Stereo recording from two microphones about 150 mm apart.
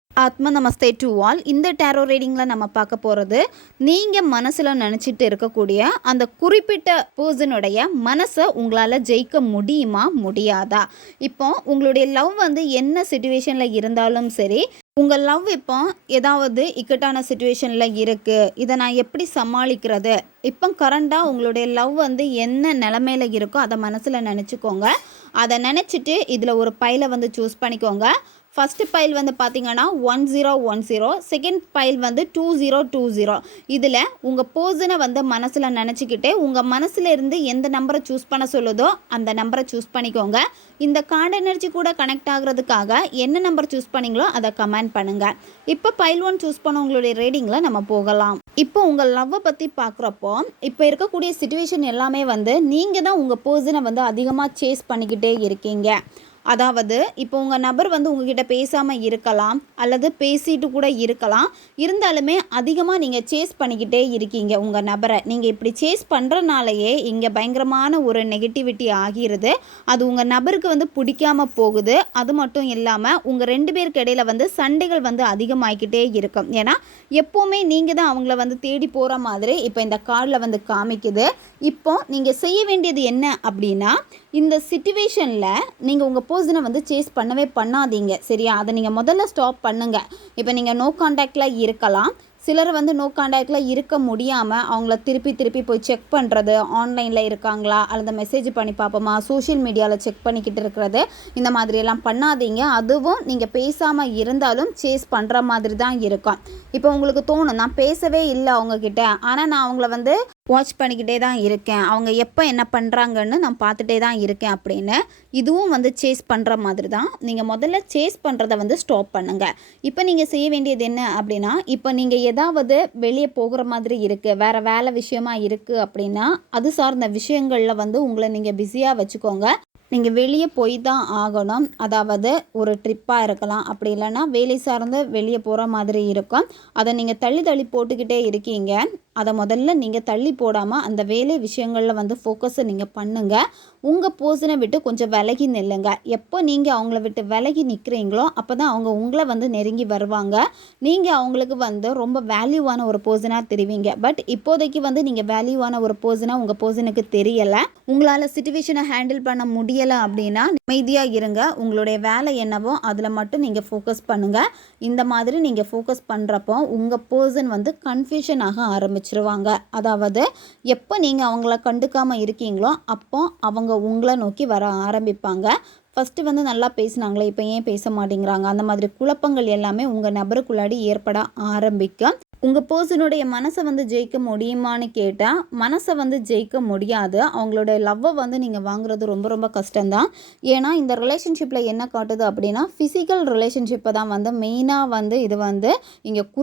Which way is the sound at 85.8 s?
25° right (ahead or behind).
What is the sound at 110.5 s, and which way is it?
Speech, 60° right (ahead or behind).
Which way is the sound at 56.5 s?
50° right (ahead or behind).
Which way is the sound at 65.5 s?
45° right (ahead or behind).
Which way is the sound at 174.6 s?
40° right (ahead or behind).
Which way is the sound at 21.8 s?
55° right (ahead or behind).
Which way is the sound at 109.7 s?
20° right (ahead or behind).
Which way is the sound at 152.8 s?
45° right (ahead or behind).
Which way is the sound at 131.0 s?
35° right (ahead or behind).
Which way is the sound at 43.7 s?
50° right (ahead or behind).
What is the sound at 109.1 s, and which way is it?
A woman's voice, 35° right (ahead or behind).